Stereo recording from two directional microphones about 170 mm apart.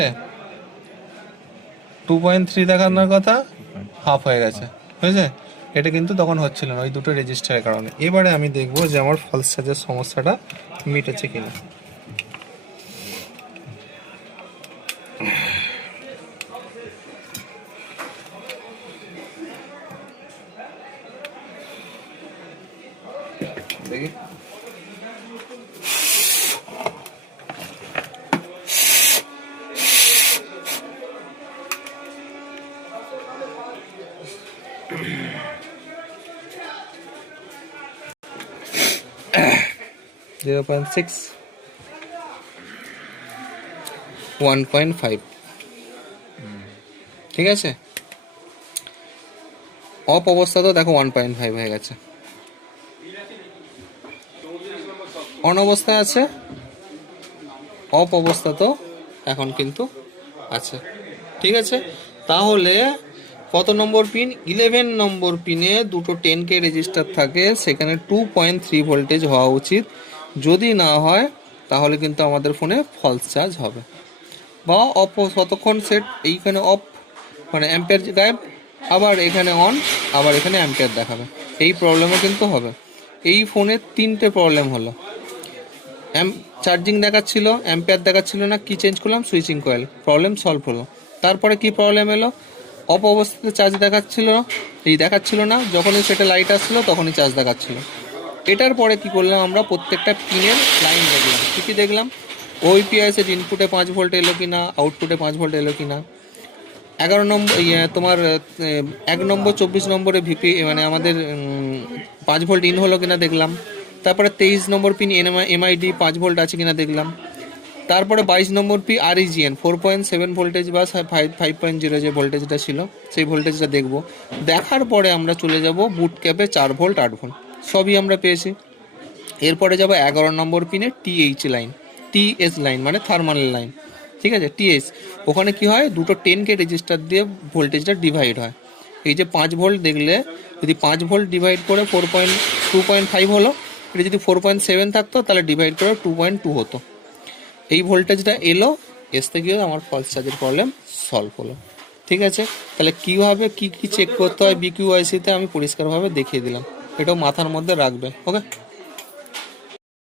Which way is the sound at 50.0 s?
65° left (ahead or behind).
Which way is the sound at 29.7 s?
80° left.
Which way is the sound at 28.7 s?
70° left (ahead or behind).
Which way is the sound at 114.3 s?
60° left (ahead or behind).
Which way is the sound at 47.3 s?
55° left (ahead or behind).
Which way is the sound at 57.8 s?
70° left (ahead or behind).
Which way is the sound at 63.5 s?
50° left (ahead or behind).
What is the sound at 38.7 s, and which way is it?
Throat clearing, 80° left.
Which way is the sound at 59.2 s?
50° left (ahead or behind).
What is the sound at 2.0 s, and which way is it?
A man's voice, 35° right (ahead or behind).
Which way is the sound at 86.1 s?
65° left (ahead or behind).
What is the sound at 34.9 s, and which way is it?
Basketball bounce, centre (ahead or behind).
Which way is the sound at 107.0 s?
60° left (ahead or behind).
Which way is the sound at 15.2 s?
30° right (ahead or behind).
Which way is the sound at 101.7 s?
55° left (ahead or behind).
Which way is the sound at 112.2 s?
60° left (ahead or behind).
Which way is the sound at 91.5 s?
60° left (ahead or behind).